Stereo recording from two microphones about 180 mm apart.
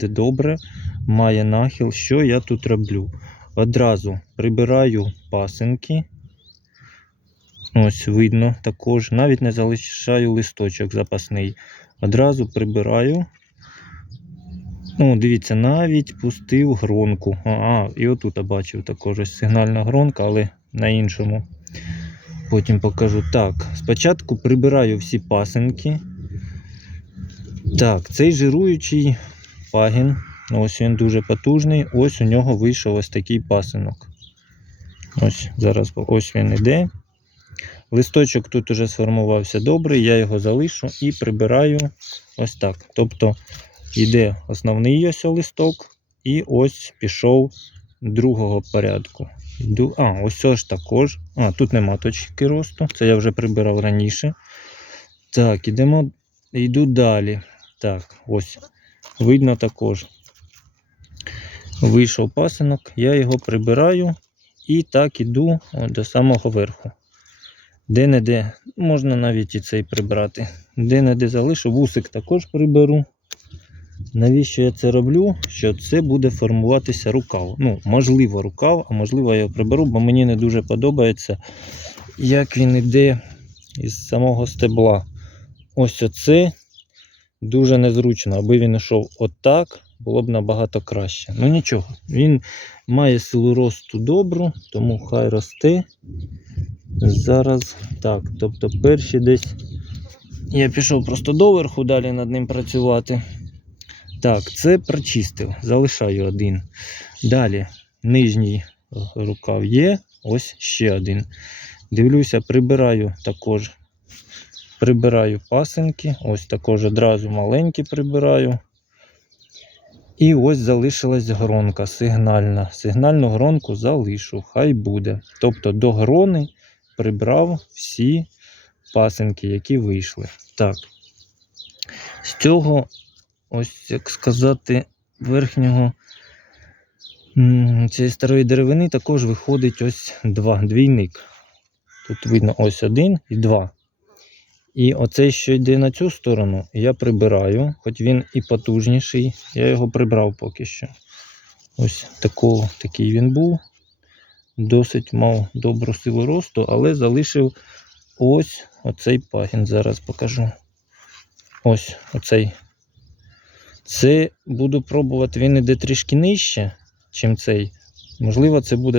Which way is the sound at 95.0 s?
25° left (ahead or behind).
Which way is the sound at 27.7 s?
45° left (ahead or behind).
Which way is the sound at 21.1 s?
40° left (ahead or behind).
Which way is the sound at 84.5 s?
35° left (ahead or behind).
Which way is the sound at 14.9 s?
45° left (ahead or behind).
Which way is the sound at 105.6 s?
50° left (ahead or behind).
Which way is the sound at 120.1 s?
45° left (ahead or behind).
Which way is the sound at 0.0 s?
40° left (ahead or behind).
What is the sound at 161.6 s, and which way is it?
Speech, 40° left (ahead or behind).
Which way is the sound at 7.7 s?
45° left (ahead or behind).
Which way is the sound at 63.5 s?
45° left (ahead or behind).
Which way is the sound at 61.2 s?
45° left (ahead or behind).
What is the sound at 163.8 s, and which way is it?
Speech, 40° left (ahead or behind).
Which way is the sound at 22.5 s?
45° left (ahead or behind).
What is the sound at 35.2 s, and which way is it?
Speech, 40° left (ahead or behind).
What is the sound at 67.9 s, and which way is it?
Speech, 45° left (ahead or behind).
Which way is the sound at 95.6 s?
35° left (ahead or behind).